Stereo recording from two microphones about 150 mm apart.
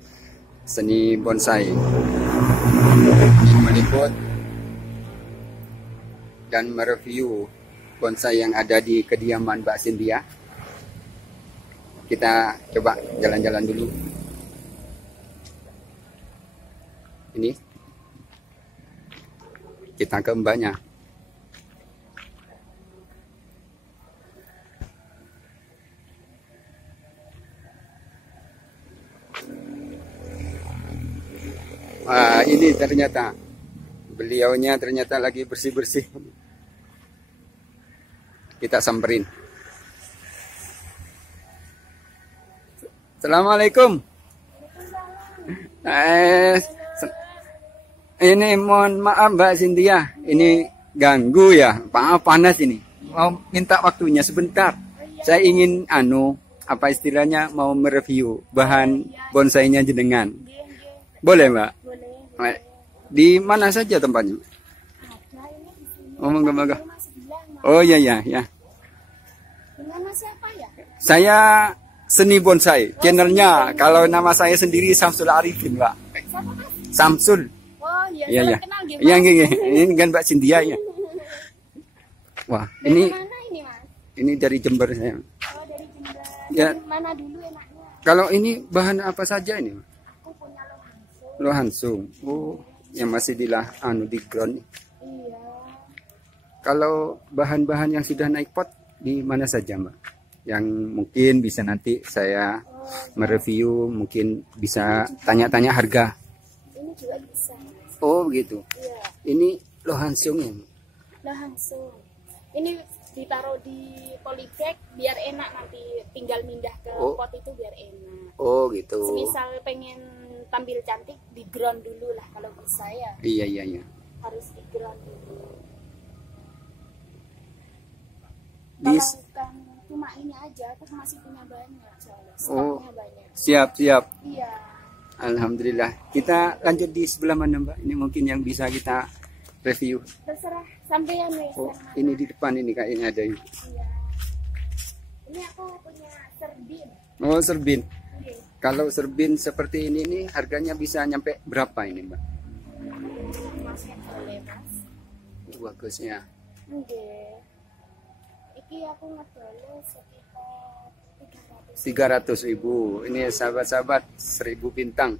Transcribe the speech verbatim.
Seni bonsai ingin meliput dan mereview bonsai yang ada di kediaman Mbak Cynthia. Kita coba jalan-jalan dulu. Ini kita ke mbaknya. Wah, ini ternyata beliaunya ternyata lagi bersih-bersih. Kita samperin. Assalamualaikum. Eh, ini mohon maaf Mbak Cynthia, ini ganggu ya, maaf panas ini. Mau minta waktunya sebentar. Saya ingin anu apa istilahnya mau mereview bahan bonsainya jenengan. Boleh Mbak? Boleh. Di mana saja tempatnya? Ada ini di sini. Oh, moga-moga. Oh iya ya, ya. Dengan siapa ya? Saya Seni Bonsai. Oh, channelnya seni. Kalau nama saya sendiri Samsul Arifin, Mbak. Siapa Mas? Samsul. Oh iya, ya, ya. Kenal gitu. Iya, iya. Ini kan Mbak Cynthia ya. Wah, dari ini mana ini, Mas? Ini dari Jember saya. Oh, dari Jember. Ya. Dari mana dulu enaknya? Kalau ini bahan apa saja ini? Lo Hansung, oh, yang masih dilah anu di ground. Iya. Kalau bahan-bahan yang sudah naik pot di mana saja Mbak? Yang mungkin bisa nanti saya oh, mereview, mungkin bisa tanya-tanya harga. Ini juga bisa. Oh begitu. Iya. Ini Lo Hansung ya? Lo Hansung. Ini ditaruh di polybag biar enak nanti tinggal mindah ke oh. pot itu biar enak. Oh gitu. Semisal pengen tampil cantik di ground dulu lah kalau bisa ya. Iya iya iya. Harus di ground dulu. Dis. Bukan cuma ini aja, aku masih punya banyak soalnya. Stoknya oh, banyak. Siap siap. Iya. Alhamdulillah. Kita lanjut di sebelah mana Mbak? Ini mungkin yang bisa kita review. Terserah sampean ya. Oh, ini di depan ini kayaknya ada ini. Iya. Ini aku punya serbin. Oh serbin. Kalau serbin seperti ini nih harganya bisa nyampe berapa ini Mbak? Masih boleh Mas. Bagusnya. Oke. Iki aku ngedol sekitar tiga ratus ribu. Ini sahabat-sahabat seribu bintang.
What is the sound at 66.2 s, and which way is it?
A man's voice, 5° right (ahead or behind).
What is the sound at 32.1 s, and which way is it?
Speech, 5° right (ahead or behind).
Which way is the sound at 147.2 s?
5° right (ahead or behind).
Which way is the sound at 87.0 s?
35° right (ahead or behind).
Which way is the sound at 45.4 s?
10° right (ahead or behind).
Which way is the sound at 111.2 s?
65° right (ahead or behind).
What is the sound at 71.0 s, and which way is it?
Speech, 10° right (ahead or behind).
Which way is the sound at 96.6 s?
5° right (ahead or behind).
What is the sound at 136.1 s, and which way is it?
Speech, 20° right (ahead or behind).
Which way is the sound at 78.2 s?
10° right (ahead or behind).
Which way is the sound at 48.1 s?
10° right (ahead or behind).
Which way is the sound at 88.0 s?
10° right (ahead or behind).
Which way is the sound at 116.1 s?
55° right (ahead or behind).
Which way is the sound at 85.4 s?
Centre (ahead or behind).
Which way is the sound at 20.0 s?
Centre (ahead or behind).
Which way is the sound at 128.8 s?
20° right (ahead or behind).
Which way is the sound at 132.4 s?
5° right (ahead or behind).